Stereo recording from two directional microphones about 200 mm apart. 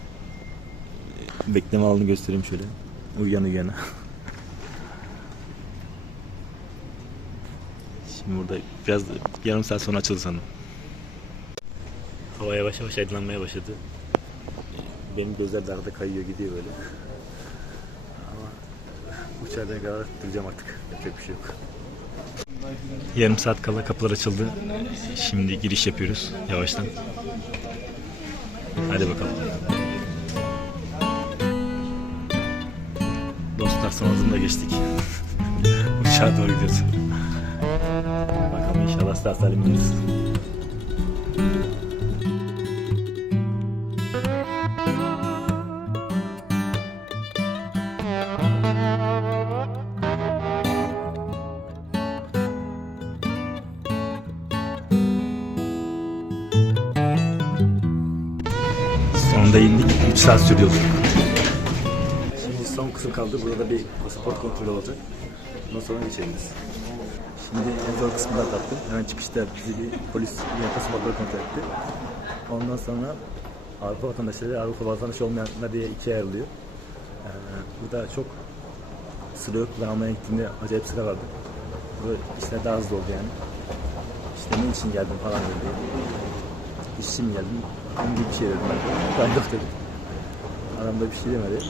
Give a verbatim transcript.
Bekleme alanını göstereyim şöyle. Uyuyan uyuyana. Şimdi burada biraz yarım saat sonra açıldı sanırım. Hava yavaş yavaş aydınlanmaya başladı. Benim gözler de arada kayıyor gidiyor böyle. Ama uçardan kadar duracağım artık. Yapacak bir şey yok. Yarım saat kala kapılar açıldı. Şimdi giriş yapıyoruz yavaştan. Hadi bakalım. Dostlar son adımda geçtik. Uçağa doğru gidiyoruz. Bakalım inşallah sağ salim ineriz. Sonunda indik. üç saat sürüyordu. Şimdi son kısım kaldı. Burada bir pasaport kontrolü olacak. Ondan sonra geçeceğiz. Şimdi en zor kısmını atlattım. Hemen çıkışta bizi bir polis yani pasaportları kontrol etti. Ondan sonra Avrupa vatandaşları, Avrupa vatandaşı olmayanlar diye ikiye ayrılıyor. Ee, burada çok sıra yok. Ben Almanya'ya gittiğimde acayip sıra vardı. Burada işler daha hızlı oldu yani. İşte ne için geldim falan dedi. İş için mi geldim? Onun gibi bir şey dedim ben. Ben yok dedim. Adam da bir şey demedi.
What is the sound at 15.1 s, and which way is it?
Speech, 30° right (ahead or behind).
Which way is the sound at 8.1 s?
Centre (ahead or behind).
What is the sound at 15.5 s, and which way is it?
Speech, 15° right (ahead or behind).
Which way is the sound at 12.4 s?
5° right (ahead or behind).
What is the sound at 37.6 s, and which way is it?
Music, centre (ahead or behind).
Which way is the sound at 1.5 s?
35° right (ahead or behind).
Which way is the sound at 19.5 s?
10° right (ahead or behind).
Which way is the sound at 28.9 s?
10° right (ahead or behind).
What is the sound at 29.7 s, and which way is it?
Music, centre (ahead or behind).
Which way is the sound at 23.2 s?
5° right (ahead or behind).